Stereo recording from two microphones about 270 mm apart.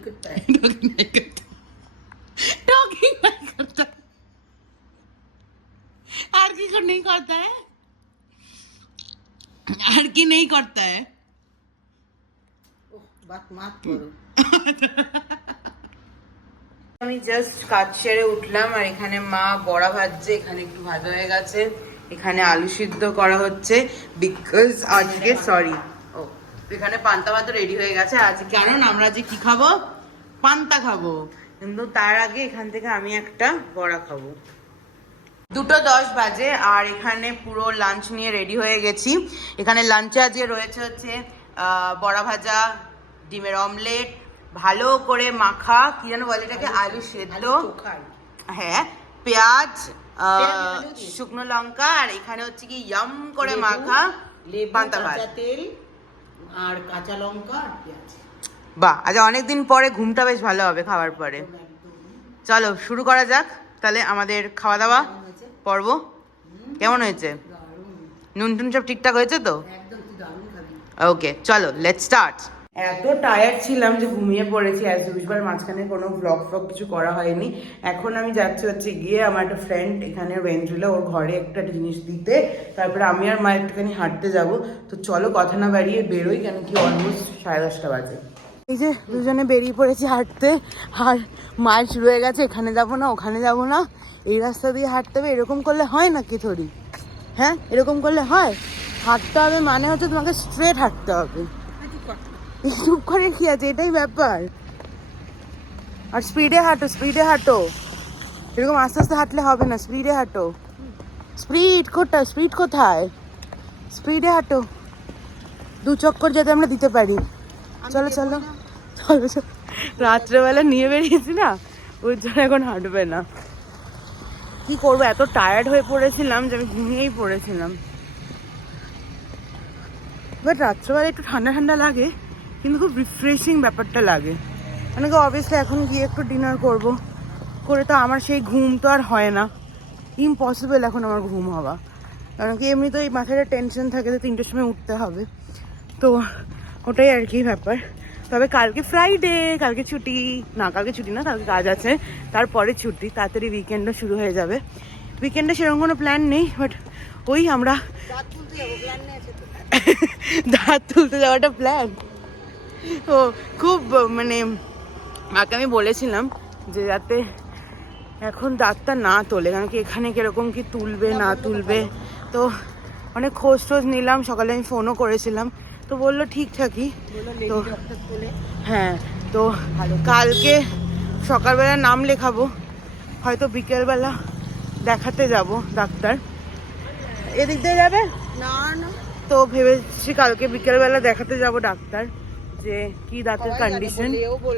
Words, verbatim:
कुत्ता है टॉकिंग नहीं करता टॉकिंग नहीं करता आरकी को नहीं करता है आरकी नहीं करता है बात मत करो আমি জাস্ট কাজ সেরে উঠলাম আর এখানে মা বড়া ভাজছে এখানে একটু ভাজা হয়ে গেছে এখানে আলু সিদ্ধ করা হচ্ছে বিকজ আজকে সরি ও এখানে পান্তা ভাত রেডি হয়ে গেছে আজকে কারণ আমরা যে কি খাবো পান্তা খাবো কিন্তু তার আগে এখান থেকে আমি একটা বড়া খাবো দুটো দশ বাজে আর এখানে পুরো লাঞ্চ নিয়ে রেডি হয়ে গেছি এখানে লাঞ্চে আজকে রয়েছে হচ্ছে বড়া ভাজা ডিমের অমলেট ভালো করে মাখা কি জানো বলে এটাকে আলু সেদ্ধ হ্যাঁ পেঁয়াজ শুকনো লঙ্কা আর এখানে হচ্ছে কি ইয়াম করে মাখা পান্তা ভাত তেল আর কাঁচা লঙ্কা আর পেঁয়াজ বাহ আজ অনেকদিন পরে ঘুমটা বেশ ভালো হবে খাওয়ার পরে চলো শুরু করা যাক তাহলে আমাদের খাওয়া দাওয়া পর্ব কেমন হয়েছে নুন টুন সব ঠিকঠাক হয়েছে তো ওকে চলো লেটস স্টার্ট এত টায়ার্ড ছিলাম যে ঘুমিয়ে পড়েছি অ্যাজ ইউজুয়াল মাঝখানে কোনো ব্লগ ফ্লগ কিছু করা হয়নি এখন আমি যাচ্ছি হচ্ছে গিয়ে আমার একটা ফ্রেন্ড এখানে ভেন্ট্রিলা ওর ঘরে একটা জিনিস দিতে তারপরে আমি আর মা একটুখানি হাঁটতে যাব তো চলো কথা না বাড়িয়ে বেরোই কেন কি অলমোস্ট সাড়ে দশটা বাজে এই যে দুজনে বেরিয়ে পড়েছি হাঁটতে আর মায়ের শুরু হয়ে গেছে এখানে যাবো না ওখানে যাবো না এই রাস্তা দিয়ে হাঁটতে হবে এরকম করলে হয় নাকি থরি হ্যাঁ এরকম করলে হয় হাঁটতে হবে মানে হচ্ছে তোমাকে স্ট্রেট হাঁটতে হবে চুপ করে কি আছে এটাই ব্যাপার আর স্পিডে হাঁটো স্পিডে হাঁটো এরকম আস্তে আস্তে হাঁটলে হবে না স্পিডে হাঁটো স্পিড কোথায় স্পিড কোথায় স্পিডে হাঁটো দু চক্কর যাতে আমরা দিতে পারি চলো চলো চলো চলো রাত্রেবেলা নিয়ে বেরিয়েছি না ওই জন্য এখন হাঁটবে না কি করবো এত টায়ার্ড হয়ে পড়েছিলাম যে আমি ঘুমিয়েই পড়েছিলাম বাট রাত্রেবেলা একটু ঠান্ডা ঠান্ডা লাগে কিন্তু খুব রিফ্রেশিং ব্যাপারটা লাগে মানে কি অবভিয়াসলি এখন গিয়ে একটু ডিনার করব করে তো আমার সেই ঘুম তো আর হয় না ইম্পসিবল এখন আমার ঘুম হওয়া কারণ কি এমনি তো এই মাথাটা টেনশন থাকে যে তিনটের সময় উঠতে হবে তো ওটাই আর কি ব্যাপার তবে কালকে ফ্রাইডে কালকে ছুটি না কালকে ছুটি না কালকে কাজ আছে তারপরে ছুটি তাড়াতাড়ি উইকেন্ডও শুরু হয়ে যাবে উইকেন্ডে সেরকম কোনো প্ল্যান নেই বাট ওই আমরা দাঁত তুলতে যাওয়াটা প্ল্যান ও খুব মানে মাকে আমি বলেছিলাম যে যাতে এখন দাঁতটা না তোলে কারণ কি এখানে কীরকম কি তুলবে না তুলবে তো অনেক খোঁজ টোজ নিলাম সকালে আমি ফোনও করেছিলাম তো বললো ঠিকঠাকই তো হ্যাঁ তো কালকে সকালবেলা নাম লেখাবো হয়তো বিকেলবেলা দেখাতে যাব ডাক্তার এদিক দিয়ে যাবে না না তো ভেবেছি কালকে বিকেলবেলা দেখাতে যাব ডাক্তার যে কি দাঁতের কন্ডিশন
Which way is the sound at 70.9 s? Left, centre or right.
Centre.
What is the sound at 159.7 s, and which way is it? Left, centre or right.
Speech, centre.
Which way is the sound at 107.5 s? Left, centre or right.
Centre.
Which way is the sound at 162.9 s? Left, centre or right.
Centre.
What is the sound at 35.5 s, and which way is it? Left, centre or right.
A woman's voice, centre.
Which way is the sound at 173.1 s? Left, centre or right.
Centre.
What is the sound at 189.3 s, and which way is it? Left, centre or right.
Speech, centre.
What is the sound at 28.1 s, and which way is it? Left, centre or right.
A woman's voice, centre.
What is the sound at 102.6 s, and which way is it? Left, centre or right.
Speech, centre.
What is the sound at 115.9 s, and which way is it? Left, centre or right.
Speech, centre.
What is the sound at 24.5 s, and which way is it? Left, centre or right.
A woman's voice, centre.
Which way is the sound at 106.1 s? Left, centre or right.
Centre.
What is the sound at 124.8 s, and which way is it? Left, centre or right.
Speech, centre.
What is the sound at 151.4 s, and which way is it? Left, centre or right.
Speech, centre.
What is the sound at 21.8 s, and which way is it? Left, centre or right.
A woman's voice, centre.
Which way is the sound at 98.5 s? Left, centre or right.
Left.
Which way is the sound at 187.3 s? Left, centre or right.
Centre.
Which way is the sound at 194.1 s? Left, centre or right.
Centre.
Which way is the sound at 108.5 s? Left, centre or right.
Centre.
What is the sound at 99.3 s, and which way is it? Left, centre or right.
Speech, centre.